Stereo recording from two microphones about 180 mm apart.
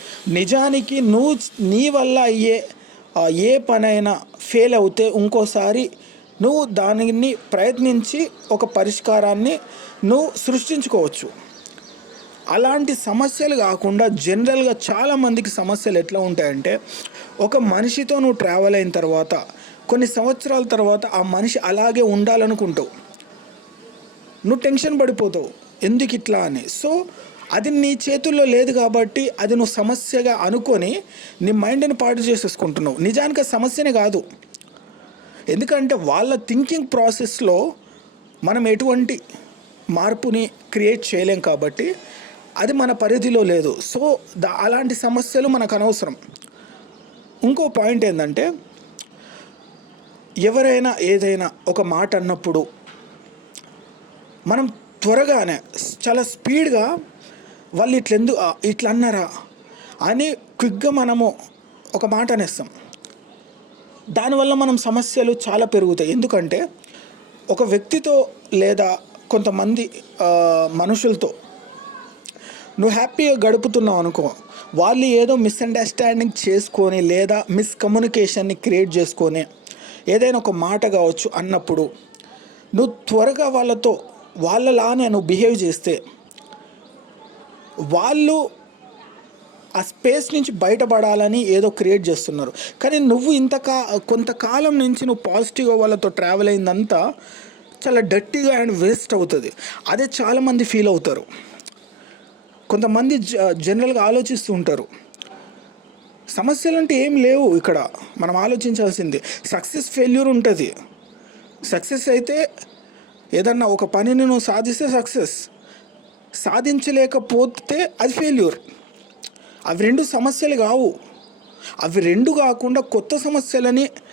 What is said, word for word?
నిజానికి నువ్వు నీ వల్ల అయ్యే ఏ పనైనా ఫెయిల్ అవుతే ఇంకోసారి నువ్వు దానిని ప్రయత్నించి ఒక పరిష్కారాన్ని నువ్వు సృష్టించుకోవచ్చు. అలాంటి సమస్యలు కాకుండా జనరల్గా చాలామందికి సమస్యలు ఎట్లా ఉంటాయంటే, ఒక మనిషితో నువ్వు ట్రావెల్ అయిన తర్వాత కొన్ని సంవత్సరాల తర్వాత ఆ మనిషి అలాగే ఉండాలనుకుంటావు, నువ్వు టెన్షన్ పడిపోతావు ఎందుకు ఇట్లా అని. సో అది నీ చేతుల్లో లేదు కాబట్టి అది నువ్వు సమస్యగా అనుకొని నీ మైండ్ని పాడు చేసేసుకుంటున్నావు. నిజానికి సమస్యనే కాదు, ఎందుకంటే వాళ్ళ థింకింగ్ ప్రాసెస్లో మనం ఎటువంటి మార్పుని క్రియేట్ చేయలేం కాబట్టి అది మన పరిధిలో లేదు. సో దా అలాంటి సమస్యలు మనకు అనవసరం. ఇంకో పాయింట్ ఏంటంటే, ఎవరైనా ఏదైనా ఒక మాట అన్నప్పుడు మనం త్వరగానే చాలా స్పీడ్గా వాళ్ళు ఇట్లెందు ఇట్లా అన్నారా అని క్విక్గా మనము ఒక మాట అనేస్తాం. దానివల్ల మనం సమస్యలు చాలా పెరుగుతాయి. ఎందుకంటే ఒక వ్యక్తితో లేదా కొంతమంది మనుషులతో నువ్వు హ్యాపీగా గడుపుతున్నావు అనుకో, వాళ్ళు ఏదో మిస్అండర్స్టాండింగ్ చేసుకొని లేదా మిస్కమ్యూనికేషన్ని క్రియేట్ చేసుకొని ఏదైనా ఒక మాట కావచ్చు అన్నప్పుడు నువ్వు త్వరగా వాళ్ళతో వాళ్ళలానే నువ్వు బిహేవ్ చేస్తే వాళ్ళు ఆ స్పేస్ నుంచి బయటపడాలని ఏదో క్రియేట్ చేస్తున్నారు. కానీ నువ్వు ఇంతకా కొంతకాలం నుంచి నువ్వు పాజిటివ్గా వాళ్ళతో ట్రావెల్ అయిందంతా చాలా డర్టీగా అండ్ వేస్ట్ అవుతుంది. అదే చాలామంది ఫీల్ అవుతారు. కొంతమంది జనరల్గా ఆలోచిస్తూ ఉంటారు, సమస్యలు అంటే ఏం లేవు ఇక్కడ, మనం ఆలోచించాల్సింది సక్సెస్ ఫెయిల్యూర్ ఉంటుంది. సక్సెస్ అయితే ఏదన్నా ఒక పనిని నువ్వు సాధిస్తే సక్సెస్, సాధించలేకపోతే అది ఫెయిల్యూర్. అవి రెండు సమస్యలు కావు. అవి రెండు కాకుండా కొత్త సమస్యలని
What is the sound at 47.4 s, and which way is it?
A woman's voice, 55° right (ahead or behind).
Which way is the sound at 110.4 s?
60° right (ahead or behind).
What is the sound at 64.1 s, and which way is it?
Speech, 45° right (ahead or behind).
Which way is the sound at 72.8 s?
50° right (ahead or behind).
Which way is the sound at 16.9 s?
50° right (ahead or behind).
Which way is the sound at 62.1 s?
50° right (ahead or behind).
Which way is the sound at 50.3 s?
50° right (ahead or behind).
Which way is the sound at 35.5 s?
50° right (ahead or behind).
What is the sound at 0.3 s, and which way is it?
Speech, 45° right (ahead or behind).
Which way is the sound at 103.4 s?
55° right (ahead or behind).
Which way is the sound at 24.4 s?
55° right (ahead or behind).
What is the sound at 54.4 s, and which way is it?
A woman's voice, 50° right (ahead or behind).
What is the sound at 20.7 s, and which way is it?
Speech, 55° right (ahead or behind).